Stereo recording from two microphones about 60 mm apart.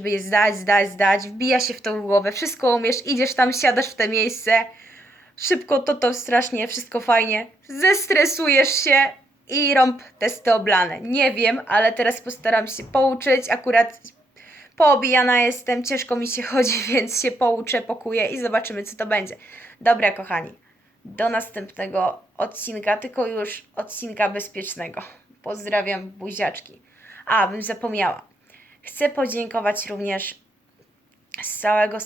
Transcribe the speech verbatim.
Zdać, zdać, zdać, wbija się w tą głowę, wszystko umiesz, idziesz tam, siadasz w te miejsce, szybko, to, to strasznie, wszystko fajnie, zestresujesz się i rąb testy oblane. Nie wiem, ale teraz postaram się pouczyć, akurat poobijana jestem, ciężko mi się chodzi, więc się pouczę, pokuję i zobaczymy, co to będzie. Dobra, kochani, do następnego odcinka, tylko już odcinka bezpiecznego. Pozdrawiam, buziaczki. A, bym zapomniała. Chcę podziękować również z całego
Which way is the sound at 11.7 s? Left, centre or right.
Left.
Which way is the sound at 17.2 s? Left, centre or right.
Left.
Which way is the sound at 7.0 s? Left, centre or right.
Left.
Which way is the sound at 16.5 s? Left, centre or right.
Left.